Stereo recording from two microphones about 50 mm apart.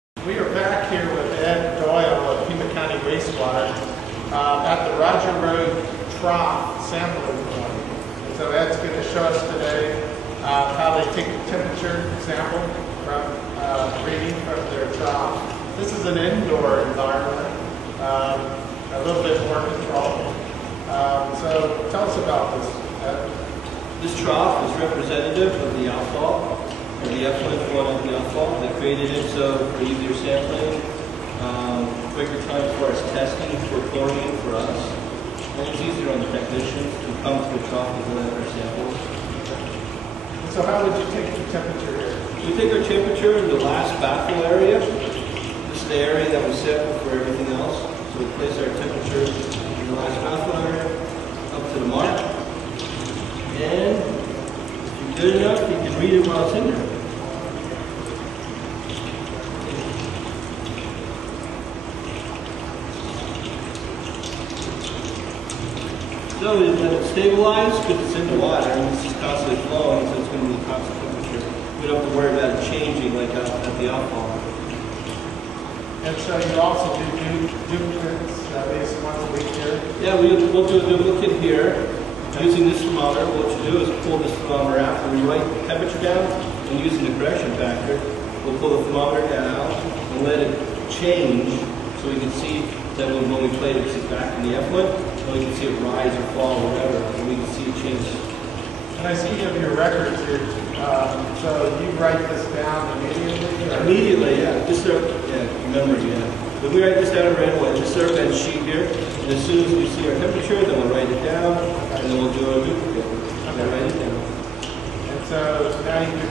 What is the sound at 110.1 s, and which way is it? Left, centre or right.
A man's voice, centre.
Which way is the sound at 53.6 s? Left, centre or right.
Centre.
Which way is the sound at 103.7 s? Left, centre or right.
Centre.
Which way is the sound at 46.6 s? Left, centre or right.
Centre.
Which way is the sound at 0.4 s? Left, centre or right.
Centre.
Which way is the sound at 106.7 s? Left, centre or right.
Centre.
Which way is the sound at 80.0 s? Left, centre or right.
Centre.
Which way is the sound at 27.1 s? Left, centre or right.
Centre.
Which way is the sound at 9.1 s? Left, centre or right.
Centre.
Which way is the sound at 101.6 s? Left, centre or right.
Centre.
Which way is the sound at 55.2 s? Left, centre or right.
Centre.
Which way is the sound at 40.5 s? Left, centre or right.
Centre.